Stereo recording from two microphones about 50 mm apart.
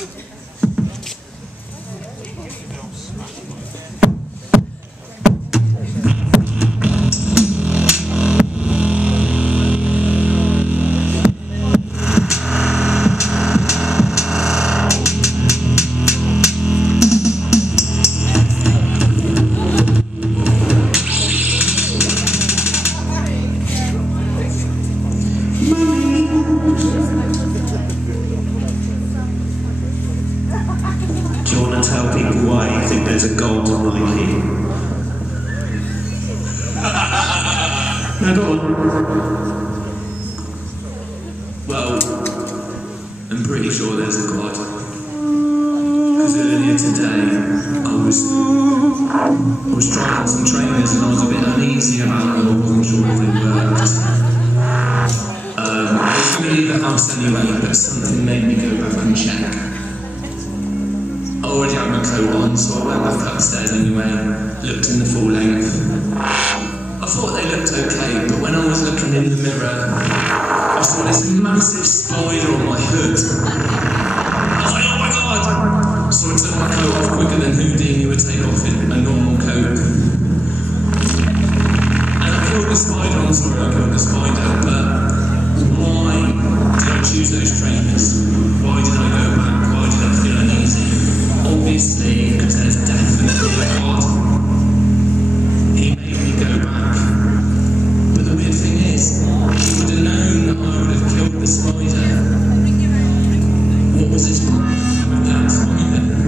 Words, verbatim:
Tell people why you think there's a golden light here. Now go on. Well, I'm pretty sure there's a God. Because earlier today, I was I was trying some trainers and I was a bit uneasy about them. I wasn't sure if they worked. Um, I was going to leave the house anyway, but something made me go back and check. I already had my coat on, so I went back upstairs anyway, looked in the full length. I thought they looked okay, but when I was looking in the mirror, I saw this massive spider on my hood. I was like, oh my god! So I took my coat off quicker than Houdini would take off in a normal coat. And I killed the spider, I'm sorry I killed the spider, but why did I choose those trainers? Why did I go back? Why did I feel uneasy? Obviously, because there's definitely a God. He made me go back. But the weird thing is, he would have known that I would have killed the spider. What was his plan with that spider?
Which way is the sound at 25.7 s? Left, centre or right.
Centre.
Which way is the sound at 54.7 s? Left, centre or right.
Centre.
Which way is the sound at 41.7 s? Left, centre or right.
Centre.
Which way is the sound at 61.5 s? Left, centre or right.
Centre.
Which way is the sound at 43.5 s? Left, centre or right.
Right.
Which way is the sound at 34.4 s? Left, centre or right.
Centre.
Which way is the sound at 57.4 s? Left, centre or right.
Right.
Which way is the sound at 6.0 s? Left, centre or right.
Centre.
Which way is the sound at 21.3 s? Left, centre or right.
Right.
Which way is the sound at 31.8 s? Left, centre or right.
Right.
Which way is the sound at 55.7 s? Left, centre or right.
Right.